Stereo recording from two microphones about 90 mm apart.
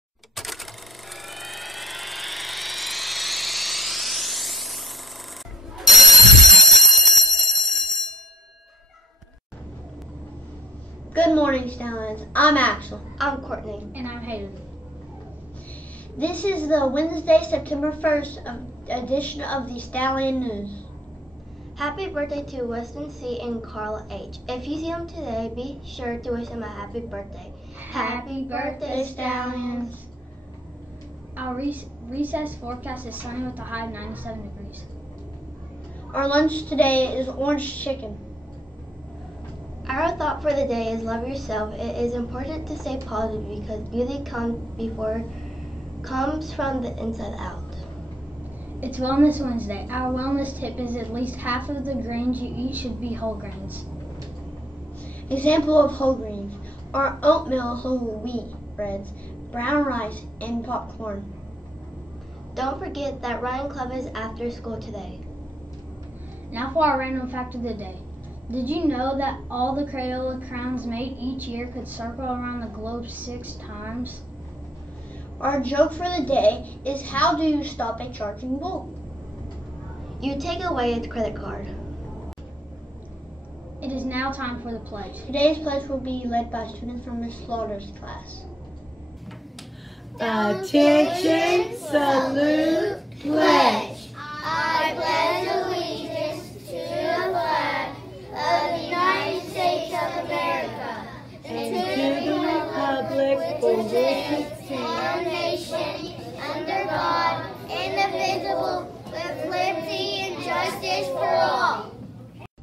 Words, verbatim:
Good morning, Stallions. I'm Axel. I'm Courtney. And I'm Hayden. This is the Wednesday, September first edition of the Stallion News. Happy birthday to Weston C. and Carla H. If you see them today, be sure to wish them a happy birthday. Happy birthday, Stallions. Our rec recess forecast is sunny with a high of ninety-seven degrees. Our lunch today is orange chicken. Our thought for the day is love yourself. It is important to stay positive because beauty comes before comes from the inside out. It's Wellness Wednesday. Our wellness tip is at least half of the grains you eat should be whole grains. Example of whole grains are oatmeal, whole wheat breads, brown rice, and popcorn. Don't forget that running club is after school today. Now for our random fact of the day. Did you know that all the Crayola crowns made each year could circle around the globe six times? Our joke for the day is, how do you stop a charging bull? You take away its credit card. It is now time for the pledge. Today's pledge will be led by students from Miz Slaughter's class. Attention, salute, pledge. I pledge allegiance to the flag of the United States of America and to the republic for which it stands, one nation, under God, indivisible, with liberty and justice for all.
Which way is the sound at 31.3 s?
20° right (ahead or behind).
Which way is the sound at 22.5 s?
Centre (ahead or behind).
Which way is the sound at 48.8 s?
20° right (ahead or behind).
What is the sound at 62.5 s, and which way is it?
A woman's voice, centre (ahead or behind).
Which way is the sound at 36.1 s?
15° left (ahead or behind).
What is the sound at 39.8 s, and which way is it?
A woman's voice, centre (ahead or behind).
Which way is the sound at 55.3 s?
15° left (ahead or behind).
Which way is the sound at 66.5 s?
20° right (ahead or behind).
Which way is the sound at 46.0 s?
Centre (ahead or behind).